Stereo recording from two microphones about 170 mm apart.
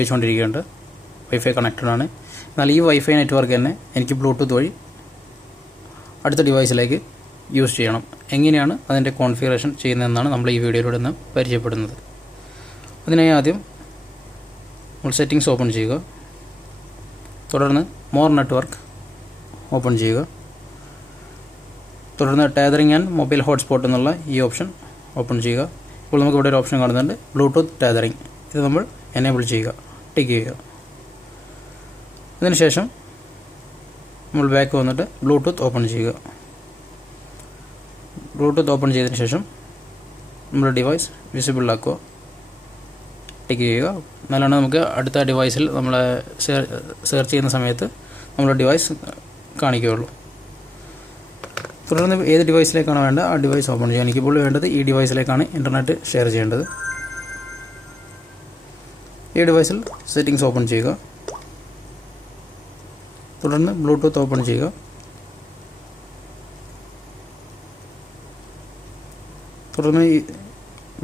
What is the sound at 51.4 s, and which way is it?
Speech, 10° left (ahead or behind).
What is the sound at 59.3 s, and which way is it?
Speech, 15° left (ahead or behind).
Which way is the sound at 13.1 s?
5° left (ahead or behind).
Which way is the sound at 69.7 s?
15° left (ahead or behind).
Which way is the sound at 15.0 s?
5° left (ahead or behind).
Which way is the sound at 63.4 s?
20° left (ahead or behind).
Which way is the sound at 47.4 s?
15° left (ahead or behind).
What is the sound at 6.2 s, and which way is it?
Speech, 20° left (ahead or behind).